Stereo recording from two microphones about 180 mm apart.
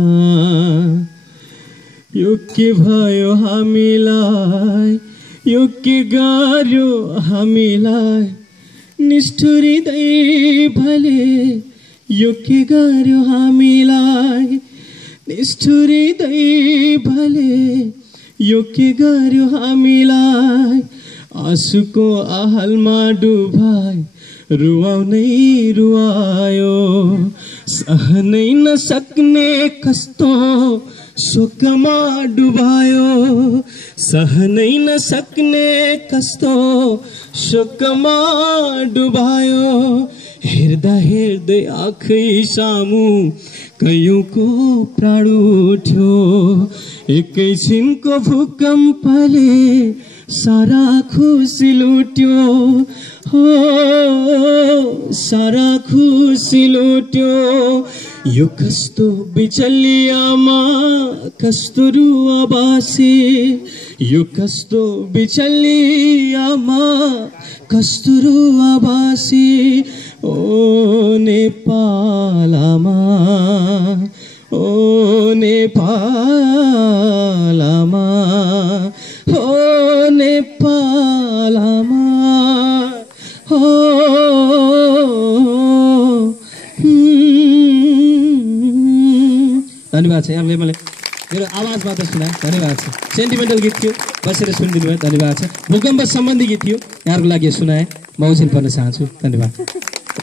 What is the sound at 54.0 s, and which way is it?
Humming, 25° right (ahead or behind).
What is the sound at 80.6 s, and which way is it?
Music, 65° right (ahead or behind).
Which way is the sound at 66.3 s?
20° right (ahead or behind).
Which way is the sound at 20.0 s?
20° right (ahead or behind).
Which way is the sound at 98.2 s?
25° right (ahead or behind).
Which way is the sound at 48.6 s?
Centre (ahead or behind).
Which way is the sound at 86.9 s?
60° right (ahead or behind).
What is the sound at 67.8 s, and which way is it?
Music, 60° right (ahead or behind).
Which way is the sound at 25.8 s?
20° right (ahead or behind).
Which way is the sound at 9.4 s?
25° right (ahead or behind).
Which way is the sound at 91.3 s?
25° right (ahead or behind).